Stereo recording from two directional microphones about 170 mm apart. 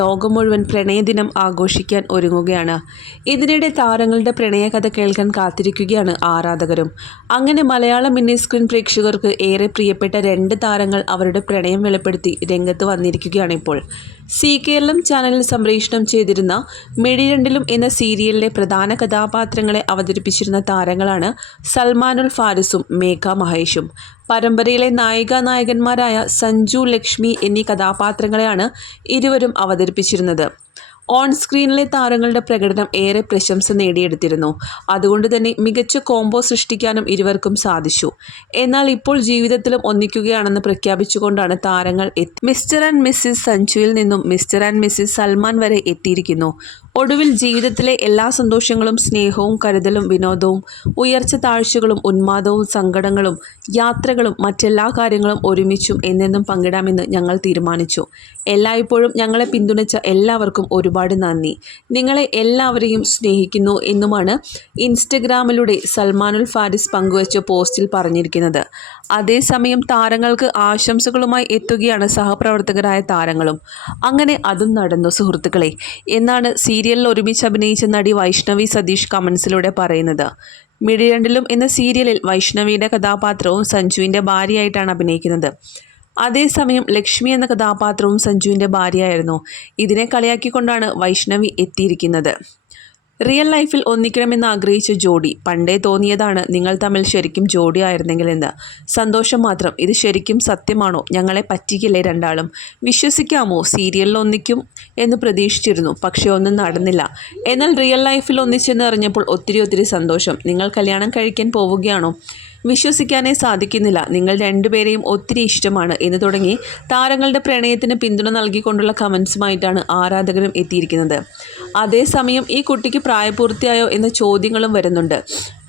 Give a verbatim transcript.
ലോകം മുഴുവൻ പ്രണയദിനം ആഘോഷിക്കാൻ ഒരുങ്ങുകയാണ്. ഇതിനിടെ താരങ്ങളുടെ പ്രണയകഥ കേൾക്കാൻ കാത്തിരിക്കുകയാണ് ആരാധകരും. അങ്ങനെ മലയാള മിനി സ്ക്രീൻ പ്രേക്ഷകർക്ക് ഏറെ പ്രിയപ്പെട്ട രണ്ട് താരങ്ങൾ അവരുടെ പ്രണയം വെളിപ്പെടുത്തി രംഗത്ത് വന്നിരിക്കുകയാണ് ഇപ്പോൾ. സി കേരളം ചാനലിൽ സംപ്രേഷണം ചെയ്തിരുന്ന മിഴിരണ്ടിലും എന്ന സീരിയലിലെ പ്രധാന കഥാപാത്രങ്ങളെ അവതരിപ്പിച്ചിരുന്ന താരങ്ങളാണ് സൽമാനുൽ ഫാരിസും മേഘ മഹേഷും. പരമ്പരയിലെ നായിക നായകന്മാരായ സഞ്ജു, ലക്ഷ്മി എന്നീ കഥാപാത്രങ്ങളെയാണ് ഇരുവരും അവതരിപ്പിച്ചിരുന്നത്. ഓൺ സ്ക്രീനിലെ താരങ്ങളുടെ പ്രകടനം ഏറെ പ്രശംസ നേടിയെടുത്തിരുന്നു. അതുകൊണ്ട് തന്നെ മികച്ച കോംബോ സൃഷ്ടിക്കാനും ഇരുവർക്കും സാധിച്ചു. എന്നാൽ ഇപ്പോൾ ജീവിതത്തിലും ഒന്നിക്കുകയാണെന്ന് പ്രഖ്യാപിച്ചുകൊണ്ടാണ് താരങ്ങൾ എത്തി. മിസ്റ്റർ ആൻഡ് മിസ്സിസ് സഞ്ജുവിൽ നിന്നും മിസ്റ്റർ ആൻഡ് മിസ്സിസ് സൽമാൻ വരെ എത്തിയിരിക്കുന്നു. ഒടുവിൽ ജീവിതത്തിലെ എല്ലാ സന്തോഷങ്ങളും സ്നേഹവും കരുതലും വിനോദവും ഉയർച്ച താഴ്ചകളും ഉന്മാദവും സങ്കടങ്ങളും യാത്രകളും മറ്റെല്ലാ കാര്യങ്ങളും ഒരുമിച്ചും എന്നെന്നും പങ്കിടാമെന്ന് ഞങ്ങൾ തീരുമാനിച്ചു. എല്ലായ്പ്പോഴും ഞങ്ങളെ പിന്തുണച്ച എല്ലാവർക്കും ഒരുപാട് നന്ദി. നിങ്ങളെ എല്ലാവരെയും സ്നേഹിക്കുന്നു എന്നുമാണ് ഇൻസ്റ്റഗ്രാമിലൂടെ സൽമാനുൽ ഫാരിസ് പങ്കുവച്ച പോസ്റ്റിൽ പറഞ്ഞിരിക്കുന്നത്. അതേസമയം താരങ്ങൾക്ക് ആശംസകളുമായി എത്തുകയാണ് സഹപ്രവർത്തകരായ താരങ്ങളും. അങ്ങനെ അതും നടന്നു സുഹൃത്തുക്കളെ എന്നാണ് സീരിയലിൽ ഒരുമിച്ച് അഭിനയിച്ച നടി വൈഷ്ണവി സതീഷ് കമൻസിലൂടെ പറയുന്നത്. മിഴിരണ്ടിലും എന്ന സീരിയലിൽ വൈഷ്ണവിയുടെ കഥാപാത്രവും സഞ്ജുവിൻ്റെ ഭാര്യയായിട്ടാണ് അഭിനയിക്കുന്നത്. അതേസമയം ലക്ഷ്മി എന്ന കഥാപാത്രവും സഞ്ജുവിൻ്റെ ഭാര്യയായിരുന്നു. ഇതിനെ കളിയാക്കിക്കൊണ്ടാണ് വൈഷ്ണവി എത്തിയിരിക്കുന്നത്. റിയൽ ലൈഫിൽ ഒന്നിക്കണമെന്ന് ആഗ്രഹിച്ച ജോഡി. പണ്ടേ തോന്നിയതാണ് നിങ്ങൾ തമ്മിൽ ശരിക്കും ജോഡി ആയിരുന്നെങ്കിൽ എന്ന്. സന്തോഷം മാത്രം. ഇത് ശരിക്കും സത്യമാണോ? ഞങ്ങളെ പറ്റിക്കില്ലേ രണ്ടാളും? വിശ്വസിക്കാമോ? സീരിയലിൽ ഒന്നിക്കും എന്ന് പ്രതീക്ഷിച്ചിരുന്നു, പക്ഷേ ഒന്നും നടന്നില്ല. എന്നാൽ റിയൽ ലൈഫിൽ ഒന്നിച്ചെന്ന് അറിഞ്ഞപ്പോൾ ഒത്തിരി ഒത്തിരി സന്തോഷം. നിങ്ങൾ കല്യാണം കഴിക്കാൻ പോവുകയാണോ? വിശ്വസിക്കാനേ സാധിക്കുന്നില്ല. നിങ്ങൾ രണ്ടുപേരെയും ഒത്തിരി ഇഷ്ടമാണ് എന്ന് തുടങ്ങി താരങ്ങളുടെ പ്രണയത്തിന് പിന്തുണ നൽകിക്കൊണ്ടുള്ള കമൻസുമായിട്ടാണ് ആരാധകരും എത്തിയിരിക്കുന്നത്. അതേസമയം ഈ കുട്ടിക്ക് പ്രായപൂർത്തിയായോ എന്ന ചോദ്യങ്ങളും വരുന്നുണ്ട്.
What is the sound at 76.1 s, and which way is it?
Speech, 50° left (ahead or behind).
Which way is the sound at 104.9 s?
45° left (ahead or behind).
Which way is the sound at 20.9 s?
35° left (ahead or behind).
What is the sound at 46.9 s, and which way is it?
Speech, 35° left (ahead or behind).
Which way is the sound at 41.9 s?
35° left (ahead or behind).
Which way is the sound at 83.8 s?
45° left (ahead or behind).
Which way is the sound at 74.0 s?
80° left.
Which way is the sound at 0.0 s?
35° left (ahead or behind).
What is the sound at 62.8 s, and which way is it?
Speech, 30° left (ahead or behind).